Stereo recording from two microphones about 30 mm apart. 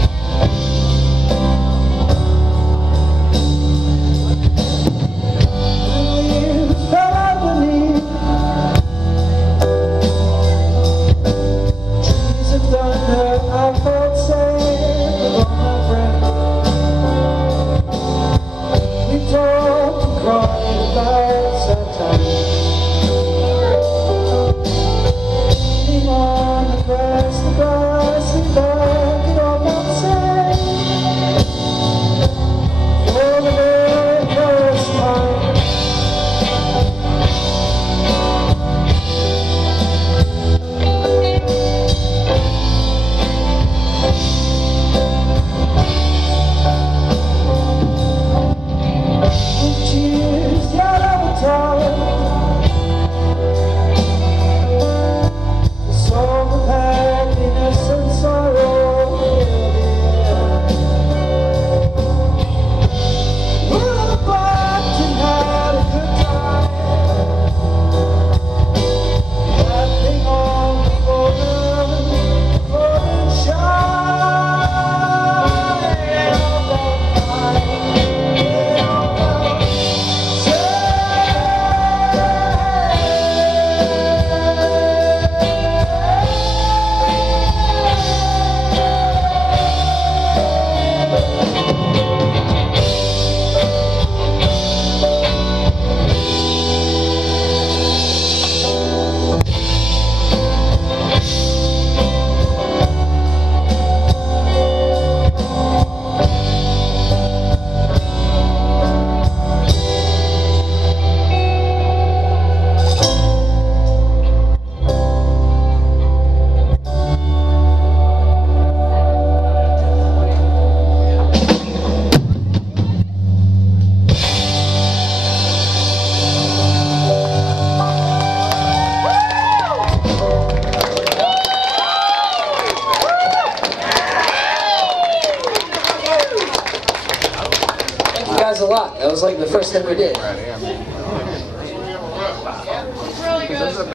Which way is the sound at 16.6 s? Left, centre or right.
Centre.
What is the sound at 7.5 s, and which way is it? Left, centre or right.
Music, centre.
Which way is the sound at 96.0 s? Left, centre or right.
Centre.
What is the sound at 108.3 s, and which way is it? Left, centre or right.
Music, centre.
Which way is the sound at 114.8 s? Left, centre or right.
Centre.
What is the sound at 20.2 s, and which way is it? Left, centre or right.
Music, centre.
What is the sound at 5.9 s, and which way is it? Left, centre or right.
Music, centre.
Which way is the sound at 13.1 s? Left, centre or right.
Right.